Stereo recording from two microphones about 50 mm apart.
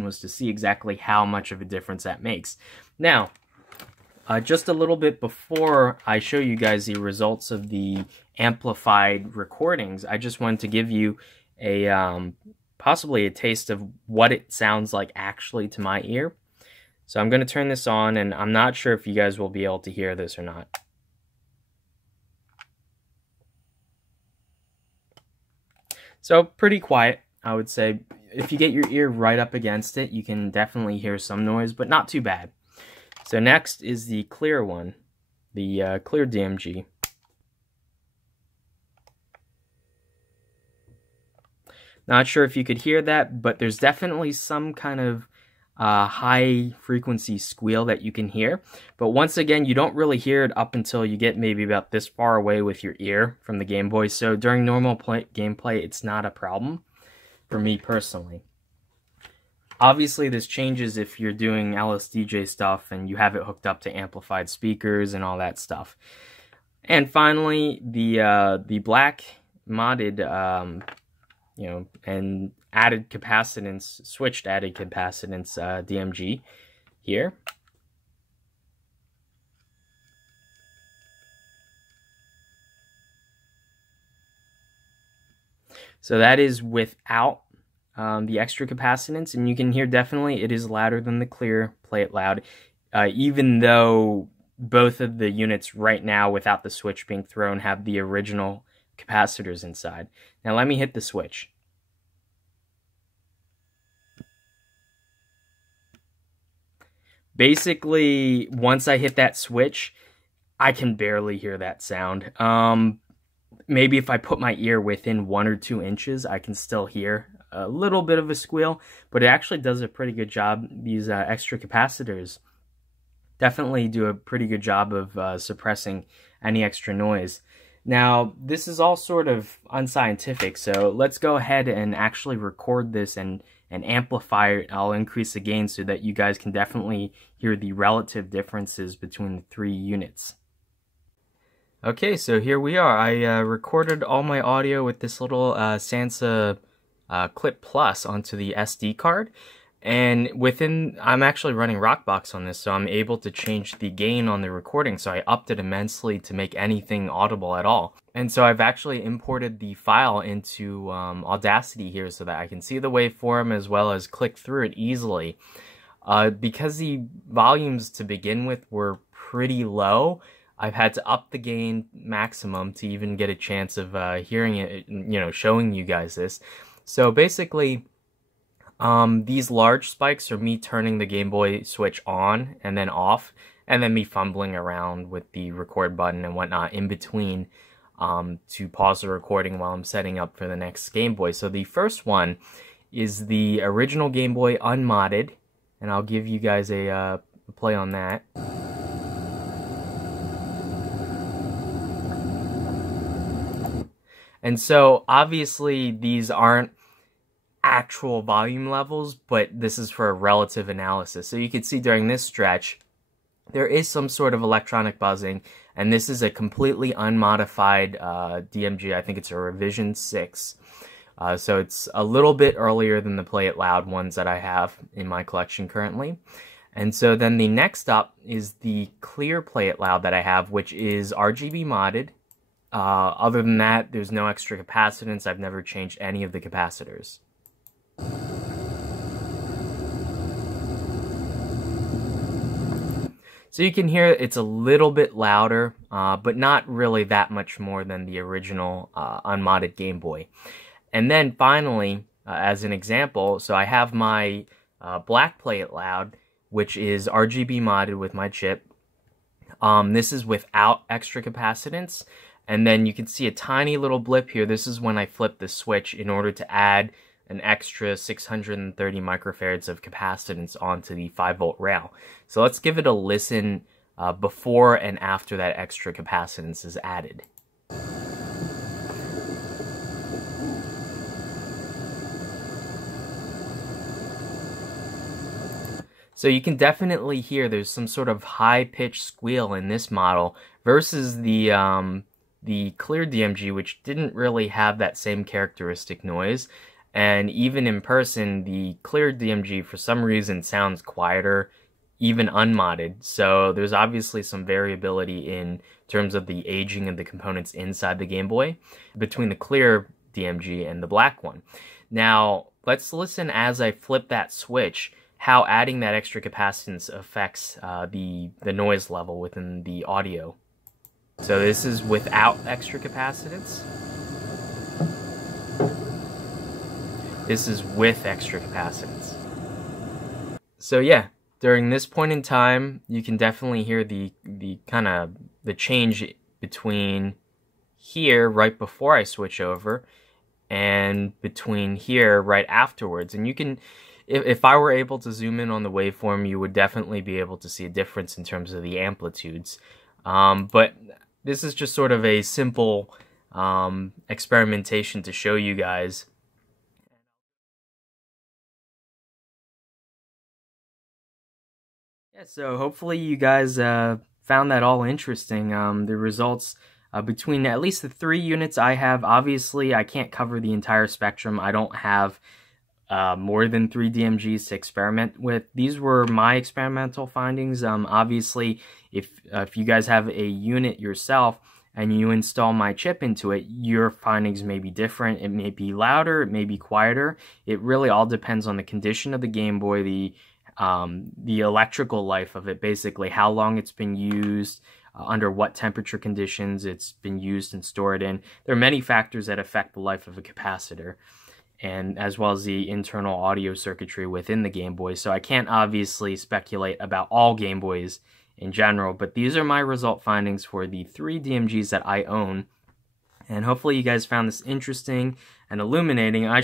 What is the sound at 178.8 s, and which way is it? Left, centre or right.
Speech, right.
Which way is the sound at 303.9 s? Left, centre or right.
Right.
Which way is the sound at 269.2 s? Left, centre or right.
Right.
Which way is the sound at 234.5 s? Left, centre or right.
Right.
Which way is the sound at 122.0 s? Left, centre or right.
Centre.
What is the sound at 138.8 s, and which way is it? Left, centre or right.
Speech, left.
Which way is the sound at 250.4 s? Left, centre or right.
Right.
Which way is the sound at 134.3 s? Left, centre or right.
Left.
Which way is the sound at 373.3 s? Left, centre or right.
Right.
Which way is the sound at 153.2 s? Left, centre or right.
Centre.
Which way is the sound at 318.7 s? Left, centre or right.
Right.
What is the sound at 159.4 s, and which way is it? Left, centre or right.
Speech, right.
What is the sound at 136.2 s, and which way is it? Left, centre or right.
Speech, left.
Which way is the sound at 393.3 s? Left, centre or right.
Centre.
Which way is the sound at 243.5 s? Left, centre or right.
Right.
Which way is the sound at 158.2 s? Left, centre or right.
Right.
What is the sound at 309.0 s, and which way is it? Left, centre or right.
Speech, right.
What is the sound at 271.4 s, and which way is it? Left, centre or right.
Speech, right.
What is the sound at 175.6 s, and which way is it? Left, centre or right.
Speech, right.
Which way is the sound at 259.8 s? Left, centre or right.
Right.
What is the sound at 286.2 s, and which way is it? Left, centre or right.
Speech, right.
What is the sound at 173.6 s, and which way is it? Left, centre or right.
Speech, right.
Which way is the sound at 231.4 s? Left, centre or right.
Right.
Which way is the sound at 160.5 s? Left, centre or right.
Right.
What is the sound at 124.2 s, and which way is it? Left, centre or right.
Speech, left.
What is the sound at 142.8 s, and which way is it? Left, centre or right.
Speech, left.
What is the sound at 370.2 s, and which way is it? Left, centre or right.
Speech, right.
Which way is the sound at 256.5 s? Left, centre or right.
Right.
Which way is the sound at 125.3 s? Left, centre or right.
Centre.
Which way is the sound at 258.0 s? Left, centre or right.
Right.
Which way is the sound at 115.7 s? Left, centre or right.
Left.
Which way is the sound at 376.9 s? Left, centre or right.
Right.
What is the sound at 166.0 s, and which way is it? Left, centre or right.
Speech, right.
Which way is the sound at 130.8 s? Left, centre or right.
Left.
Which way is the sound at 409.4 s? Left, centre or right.
Centre.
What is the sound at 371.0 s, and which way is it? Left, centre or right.
Speech, centre.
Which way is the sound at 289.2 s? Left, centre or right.
Centre.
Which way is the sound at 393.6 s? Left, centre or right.
Right.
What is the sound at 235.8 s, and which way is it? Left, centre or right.
Speech, right.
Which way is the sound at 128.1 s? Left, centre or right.
Right.